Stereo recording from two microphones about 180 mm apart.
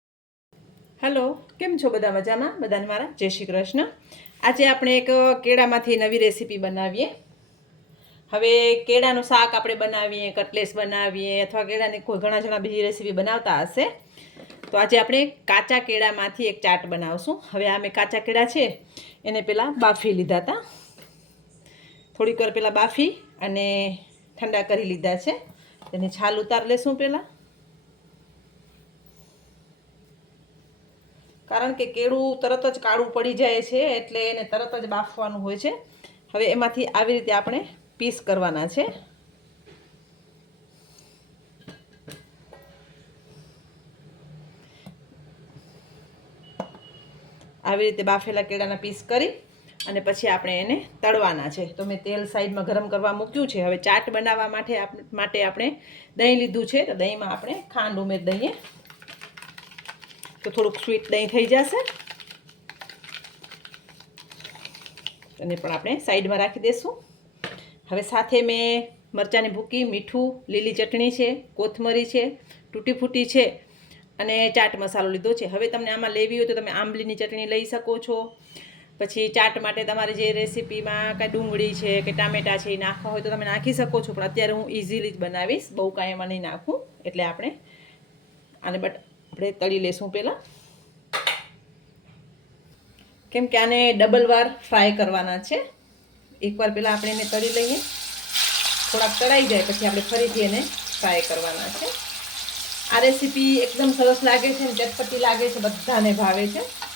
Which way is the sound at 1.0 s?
50° left (ahead or behind).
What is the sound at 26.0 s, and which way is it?
Speech, 25° left (ahead or behind).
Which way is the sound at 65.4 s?
50° left (ahead or behind).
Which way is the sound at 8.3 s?
30° left (ahead or behind).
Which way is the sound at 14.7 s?
45° left (ahead or behind).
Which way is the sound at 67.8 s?
35° left (ahead or behind).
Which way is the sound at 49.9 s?
50° left (ahead or behind).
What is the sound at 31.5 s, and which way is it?
Speech, 30° left (ahead or behind).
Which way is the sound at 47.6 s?
30° left (ahead or behind).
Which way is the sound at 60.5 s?
40° left (ahead or behind).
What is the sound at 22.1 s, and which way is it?
Speech, 40° left (ahead or behind).